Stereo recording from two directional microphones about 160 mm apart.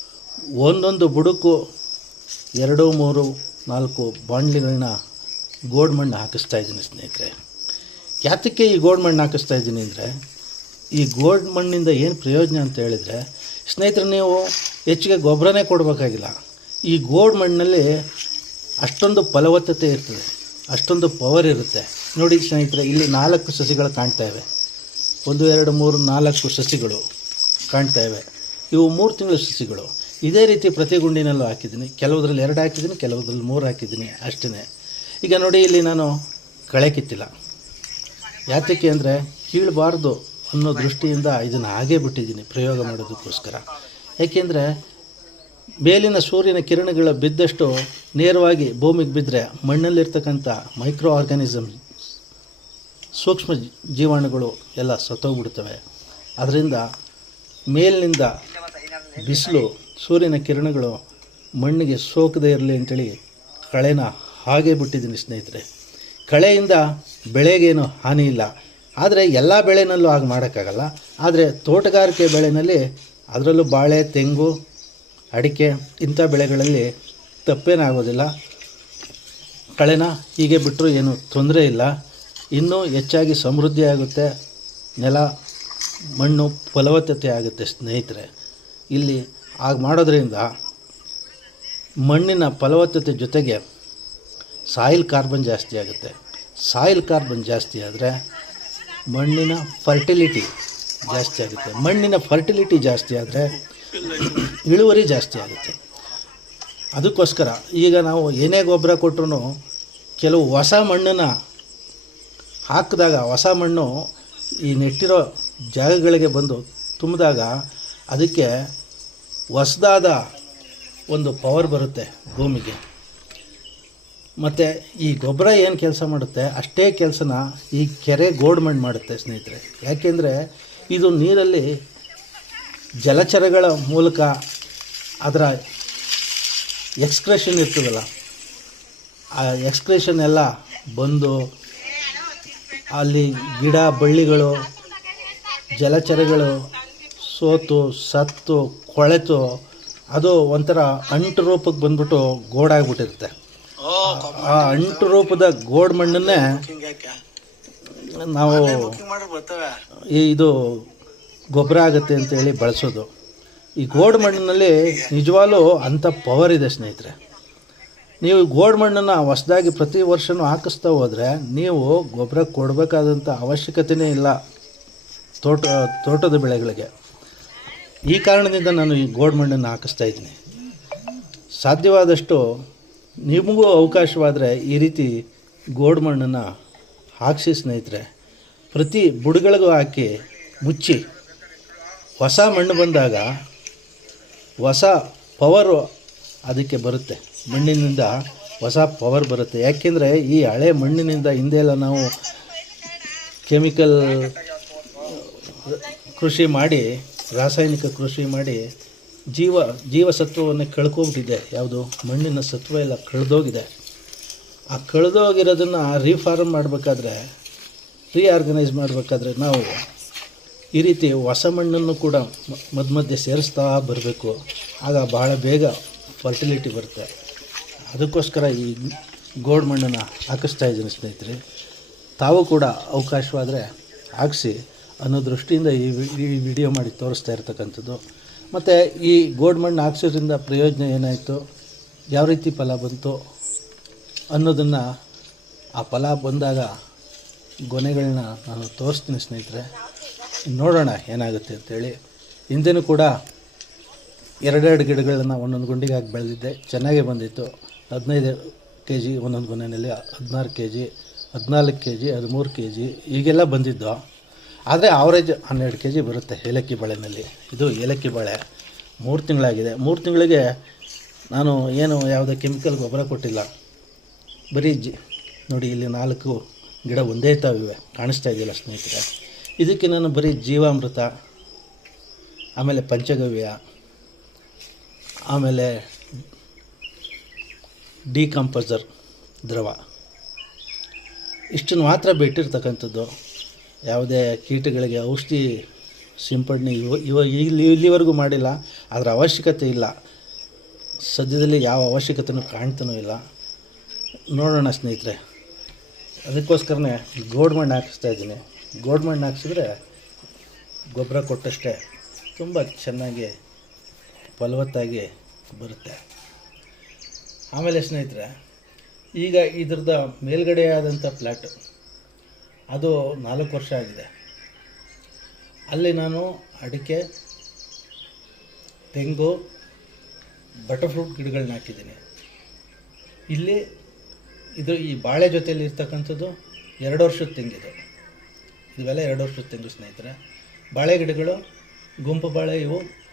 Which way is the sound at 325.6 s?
60° left (ahead or behind).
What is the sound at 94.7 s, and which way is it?
Speech, 35° left (ahead or behind).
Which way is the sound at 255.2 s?
15° left (ahead or behind).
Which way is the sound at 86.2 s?
35° left (ahead or behind).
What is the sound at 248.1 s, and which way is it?
A man's voice, 25° left (ahead or behind).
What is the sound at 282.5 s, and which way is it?
Speech, 45° left (ahead or behind).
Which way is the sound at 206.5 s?
45° left (ahead or behind).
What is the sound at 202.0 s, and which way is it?
Speech, 45° left (ahead or behind).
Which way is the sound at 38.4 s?
40° left (ahead or behind).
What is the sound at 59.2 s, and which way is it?
Speech, 35° left (ahead or behind).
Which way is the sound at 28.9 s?
35° left (ahead or behind).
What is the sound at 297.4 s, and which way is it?
Speech, 35° left (ahead or behind).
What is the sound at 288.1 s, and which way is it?
Speech, 35° left (ahead or behind).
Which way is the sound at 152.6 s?
30° left (ahead or behind).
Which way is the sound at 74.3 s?
20° left (ahead or behind).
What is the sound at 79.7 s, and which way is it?
A man's voice, 40° left (ahead or behind).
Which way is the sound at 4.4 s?
40° left (ahead or behind).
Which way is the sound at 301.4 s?
40° left (ahead or behind).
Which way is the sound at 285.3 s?
30° left (ahead or behind).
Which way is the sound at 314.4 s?
40° left (ahead or behind).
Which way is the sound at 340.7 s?
60° left (ahead or behind).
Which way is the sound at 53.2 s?
35° left (ahead or behind).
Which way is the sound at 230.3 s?
25° left (ahead or behind).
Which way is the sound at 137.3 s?
35° left (ahead or behind).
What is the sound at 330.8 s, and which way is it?
A man's voice, 60° left (ahead or behind).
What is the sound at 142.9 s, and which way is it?
Speech, 40° left (ahead or behind).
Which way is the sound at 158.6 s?
20° left (ahead or behind).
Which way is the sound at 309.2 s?
40° left (ahead or behind).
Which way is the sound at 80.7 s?
25° left (ahead or behind).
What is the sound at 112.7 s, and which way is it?
Speech, 40° left (ahead or behind).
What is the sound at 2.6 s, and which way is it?
Speech, 40° left (ahead or behind).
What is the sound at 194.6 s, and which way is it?
Speech, 35° left (ahead or behind).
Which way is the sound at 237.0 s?
30° left (ahead or behind).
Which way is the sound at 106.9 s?
35° left (ahead or behind).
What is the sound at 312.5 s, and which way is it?
Speech, 50° left (ahead or behind).